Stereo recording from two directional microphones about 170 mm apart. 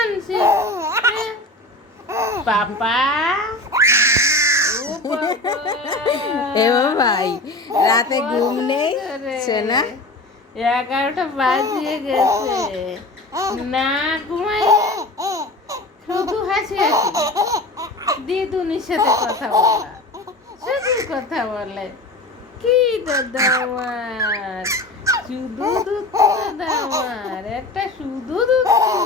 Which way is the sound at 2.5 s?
Centre (ahead or behind).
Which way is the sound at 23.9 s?
Centre (ahead or behind).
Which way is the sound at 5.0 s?
20° left (ahead or behind).